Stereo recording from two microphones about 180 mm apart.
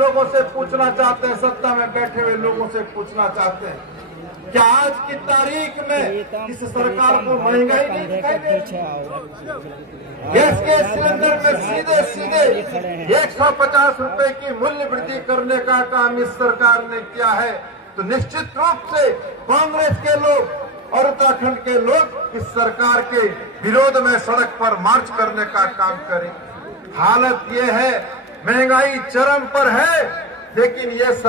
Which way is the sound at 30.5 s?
25° left (ahead or behind).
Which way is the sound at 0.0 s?
30° right (ahead or behind).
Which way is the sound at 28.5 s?
10° right (ahead or behind).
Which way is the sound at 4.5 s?
45° right (ahead or behind).